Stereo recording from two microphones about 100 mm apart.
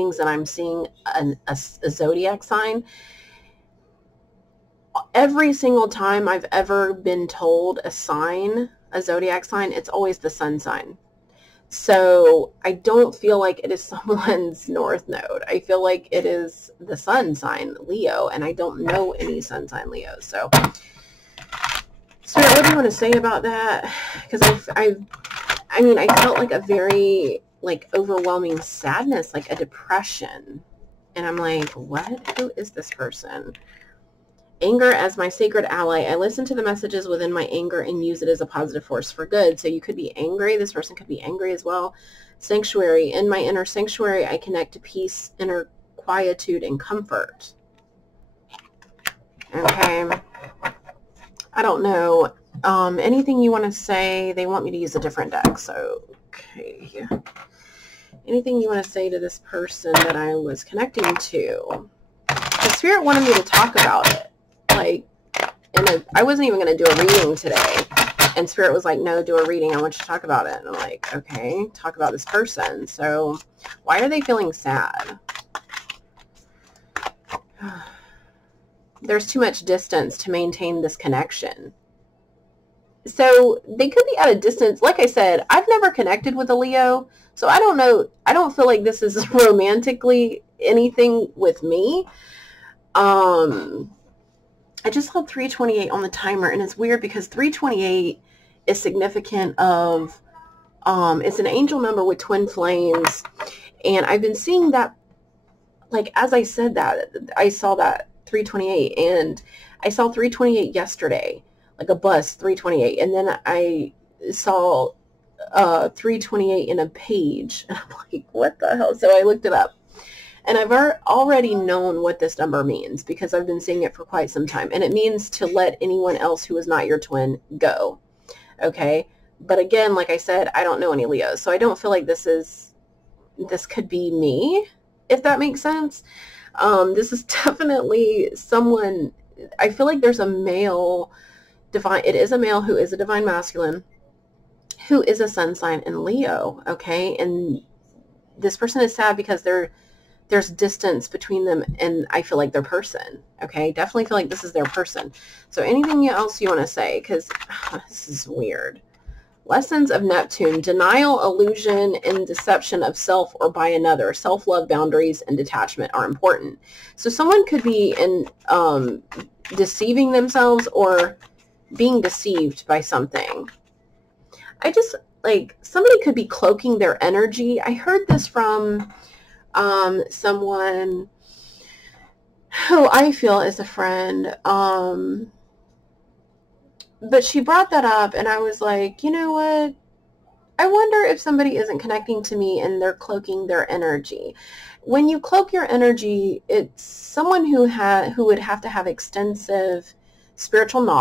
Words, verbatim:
and I'm seeing an, a, a zodiac sign, every single time I've ever been told a sign, a zodiac sign, it's always the sun sign. So I don't feel like it is someone's north node. I feel like it is the sun sign, Leo, and I don't know any sun sign Leos. So, Spirit, what do you want to say about that? Because I've, I've, I mean, I felt like a very, like, overwhelming sadness, like a depression. And I'm like, what? Who is this person? Anger as my sacred ally. I listen to the messages within my anger and use it as a positive force for good. So you could be angry. This person could be angry as well. Sanctuary. In my inner sanctuary, I connect to peace, inner quietude, and comfort. Okay. I don't know. Um, anything you want to say? They want me to use a different deck. So, okay. Anything you want to say to this person that I was connecting to? The Spirit wanted me to talk about it. Like, and a, I wasn't even going to do a reading today, and Spirit was like, no, do a reading, I want you to talk about it. And I'm like, okay, talk about this person. So why are they feeling sad? There's too much distance to maintain this connection. So they could be at a distance. Like I said, I've never connected with a Leo, so I don't know, I don't feel like this is romantically anything with me. Um... I just held three twenty-eight on the timer, and it's weird because three twenty-eight is significant of, um, it's an angel number with twin flames, and I've been seeing that, like, as I said that, I saw that three twenty-eight, and I saw three twenty-eight yesterday, like a bus, three twenty-eight, and then I saw uh, three twenty-eight in a page, and I'm like, what the hell? So I looked it up. And I've already known what this number means because I've been seeing it for quite some time. And it means to let anyone else who is not your twin go. Okay? But again, like I said, I don't know any Leos. So I don't feel like this is, this could be me, if that makes sense. Um, this is definitely someone, I feel like there's a male divine, it is a male who is a divine masculine, who is a sun sign in Leo. Okay? And this person is sad because they're, there's distance between them, and I feel like their person. Okay, definitely feel like this is their person. So anything else you want to say? Because oh, this is weird. Lessons of Neptune: denial, illusion, and deception of self or by another. Self-love, boundaries, and detachment are important. So someone could be in um, deceiving themselves or being deceived by something. I just like somebody could be cloaking their energy. I heard this from. Um, someone who I feel is a friend, um, but she brought that up, and I was like, you know what, I wonder if somebody isn't connecting to me and they're cloaking their energy. When you cloak your energy, it's someone who ha who would have to have extensive spiritual knowledge.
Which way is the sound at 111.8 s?
5° right (ahead or behind).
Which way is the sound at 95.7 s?
5° right (ahead or behind).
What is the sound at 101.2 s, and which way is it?
A woman's voice, 15° right (ahead or behind).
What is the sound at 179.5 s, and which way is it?
A woman's voice, 5° right (ahead or behind).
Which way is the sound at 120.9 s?
Centre (ahead or behind).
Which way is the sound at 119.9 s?
10° right (ahead or behind).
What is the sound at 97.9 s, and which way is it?
Speech, 5° left (ahead or behind).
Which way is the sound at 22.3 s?
Centre (ahead or behind).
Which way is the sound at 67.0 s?
5° right (ahead or behind).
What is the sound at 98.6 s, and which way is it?
A woman's voice, 15° right (ahead or behind).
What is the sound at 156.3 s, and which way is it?
Speech, 5° right (ahead or behind).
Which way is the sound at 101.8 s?
Centre (ahead or behind).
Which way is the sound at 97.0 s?
25° right (ahead or behind).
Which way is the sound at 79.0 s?
10° right (ahead or behind).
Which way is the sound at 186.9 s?
10° right (ahead or behind).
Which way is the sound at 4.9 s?
5° right (ahead or behind).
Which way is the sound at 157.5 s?
5° right (ahead or behind).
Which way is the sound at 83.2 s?
5° right (ahead or behind).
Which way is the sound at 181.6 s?
15° right (ahead or behind).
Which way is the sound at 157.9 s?
10° right (ahead or behind).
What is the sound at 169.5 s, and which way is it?
Speech, 10° right (ahead or behind).